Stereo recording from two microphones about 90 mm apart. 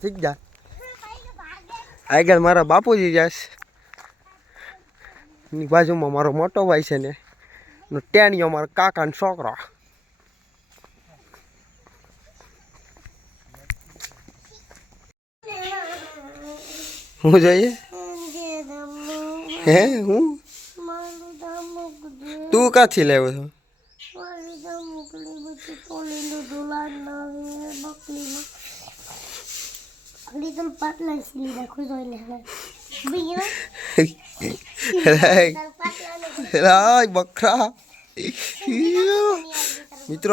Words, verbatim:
ઠીક જા આગળ મારા બાપુજી જાશ ની બાજુમાં મારો મોટો ભાઈ છે ને ટેણીઓ મારા કાકાનો છોકરો હું જોઈએ હે હું તું કાથી લાવ્યો છો બકરા મિત્રો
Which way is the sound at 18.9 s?
5° left (ahead or behind).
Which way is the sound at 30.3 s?
25° right (ahead or behind).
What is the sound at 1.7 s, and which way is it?
Children playing, 20° left (ahead or behind).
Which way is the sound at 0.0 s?
25° right (ahead or behind).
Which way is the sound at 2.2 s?
Centre (ahead or behind).